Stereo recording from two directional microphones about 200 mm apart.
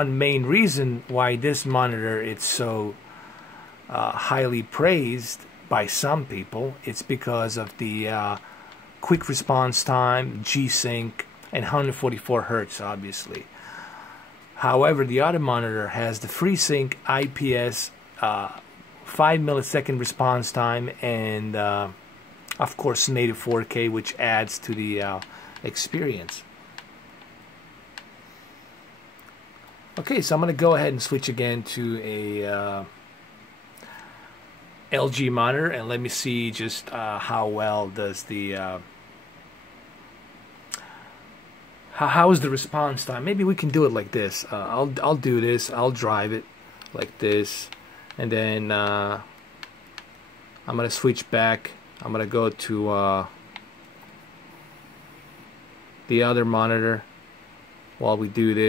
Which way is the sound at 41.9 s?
5° left (ahead or behind).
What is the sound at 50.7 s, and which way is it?
Speech, 20° left (ahead or behind).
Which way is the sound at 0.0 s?
10° left (ahead or behind).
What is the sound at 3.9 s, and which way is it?
Speech, 15° left (ahead or behind).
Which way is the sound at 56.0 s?
20° left (ahead or behind).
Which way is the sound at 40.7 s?
10° left (ahead or behind).